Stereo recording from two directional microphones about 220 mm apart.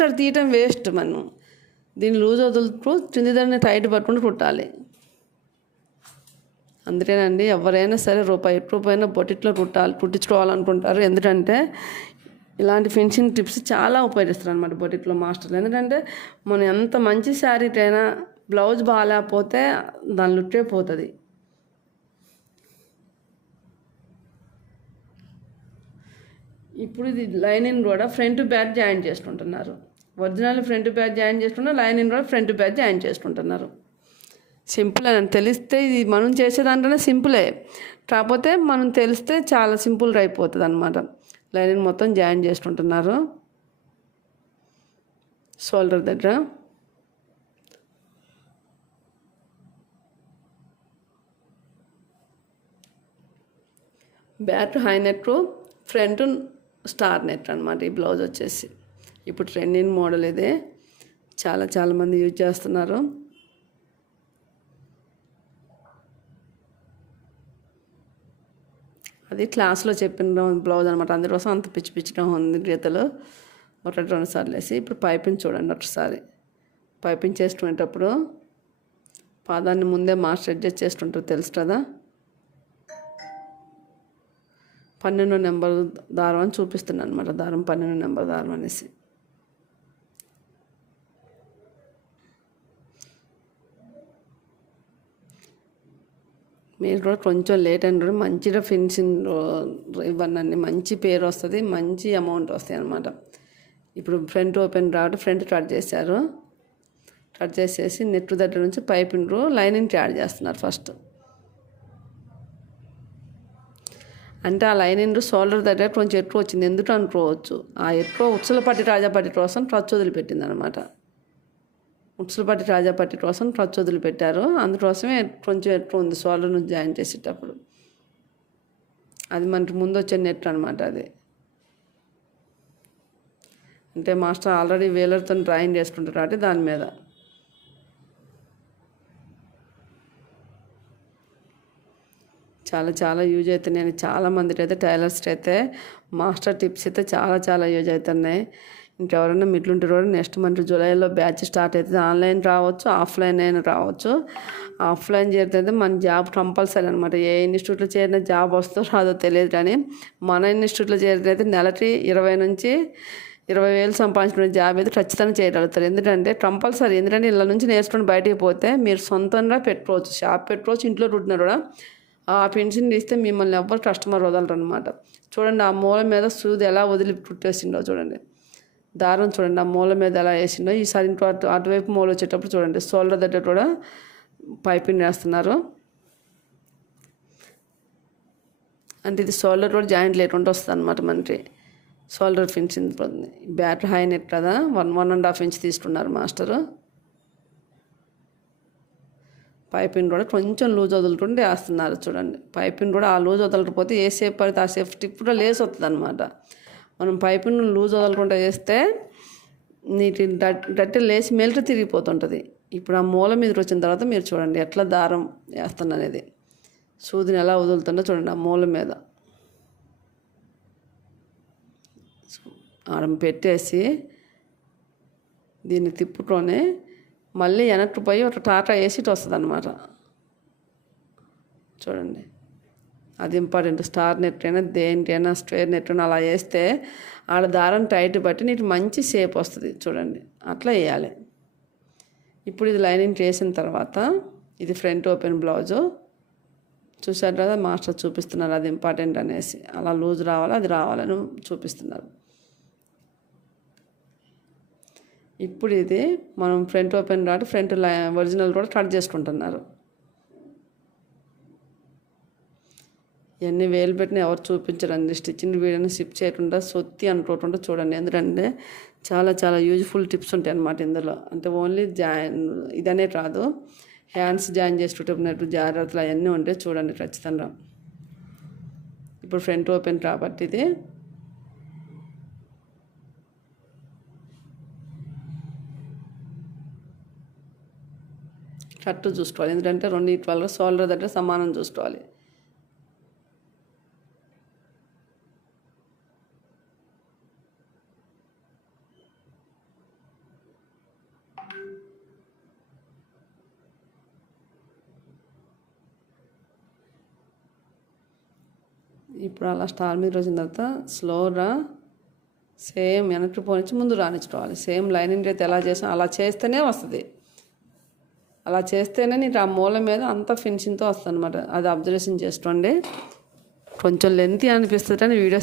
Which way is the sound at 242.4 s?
35° right (ahead or behind).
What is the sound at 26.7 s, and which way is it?
A woman's voice, 50° right (ahead or behind).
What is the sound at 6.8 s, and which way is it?
A woman's voice, 40° right (ahead or behind).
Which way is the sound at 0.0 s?
40° right (ahead or behind).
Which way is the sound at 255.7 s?
30° right (ahead or behind).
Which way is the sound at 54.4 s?
50° right (ahead or behind).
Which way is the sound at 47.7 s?
45° right (ahead or behind).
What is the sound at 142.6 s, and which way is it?
Speech, 45° right (ahead or behind).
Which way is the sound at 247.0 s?
35° right (ahead or behind).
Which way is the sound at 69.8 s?
50° right (ahead or behind).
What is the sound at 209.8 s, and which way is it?
Speech, 35° right (ahead or behind).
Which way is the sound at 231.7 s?
35° right (ahead or behind).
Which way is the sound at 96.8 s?
45° right (ahead or behind).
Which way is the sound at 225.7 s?
35° right (ahead or behind).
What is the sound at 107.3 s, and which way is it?
Speech, 45° right (ahead or behind).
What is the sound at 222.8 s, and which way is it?
Speech, 40° right (ahead or behind).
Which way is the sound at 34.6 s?
50° right (ahead or behind).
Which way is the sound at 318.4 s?
25° right (ahead or behind).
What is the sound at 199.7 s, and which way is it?
Speech, 40° right (ahead or behind).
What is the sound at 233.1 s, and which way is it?
A woman's voice, 35° right (ahead or behind).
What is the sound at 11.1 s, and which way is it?
Speech, 50° right (ahead or behind).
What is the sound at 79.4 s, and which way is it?
Speech, 45° right (ahead or behind).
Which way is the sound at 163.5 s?
45° right (ahead or behind).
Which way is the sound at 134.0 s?
45° right (ahead or behind).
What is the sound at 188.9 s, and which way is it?
A woman's voice, 45° right (ahead or behind).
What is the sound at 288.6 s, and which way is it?
Speech, 30° right (ahead or behind).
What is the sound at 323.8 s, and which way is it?
Speech, 45° right (ahead or behind).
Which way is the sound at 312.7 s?
30° right (ahead or behind).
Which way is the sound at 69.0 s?
50° right (ahead or behind).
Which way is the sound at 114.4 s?
45° right (ahead or behind).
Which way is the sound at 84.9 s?
45° right (ahead or behind).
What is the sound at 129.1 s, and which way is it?
Speech, 40° right (ahead or behind).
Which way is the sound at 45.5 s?
45° right (ahead or behind).